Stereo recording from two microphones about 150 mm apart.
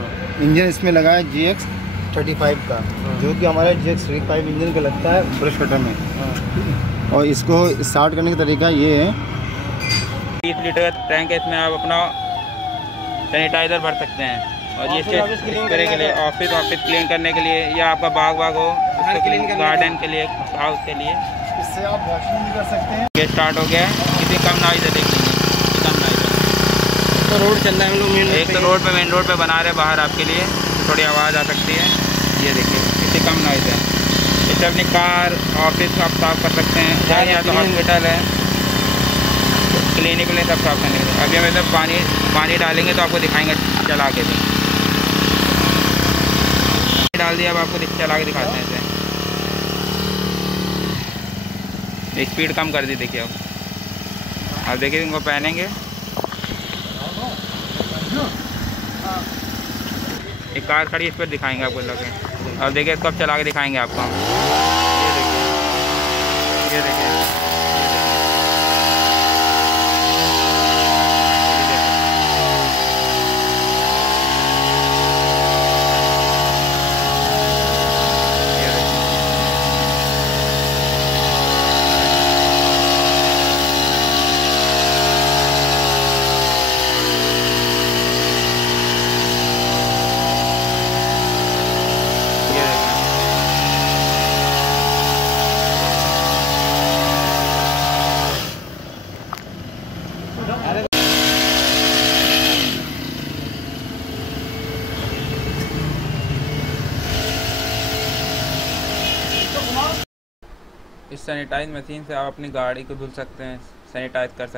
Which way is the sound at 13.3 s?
5° right (ahead or behind).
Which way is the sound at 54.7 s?
10° left (ahead or behind).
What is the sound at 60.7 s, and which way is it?
Speech, centre (ahead or behind).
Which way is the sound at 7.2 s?
45° right (ahead or behind).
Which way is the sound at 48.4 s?
15° right (ahead or behind).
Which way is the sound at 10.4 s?
5° left (ahead or behind).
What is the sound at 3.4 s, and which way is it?
Speech, 40° right (ahead or behind).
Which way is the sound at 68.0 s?
20° left (ahead or behind).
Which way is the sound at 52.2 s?
5° left (ahead or behind).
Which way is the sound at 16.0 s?
Centre (ahead or behind).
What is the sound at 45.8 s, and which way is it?
Vehicle, 10° right (ahead or behind).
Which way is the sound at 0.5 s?
90° right.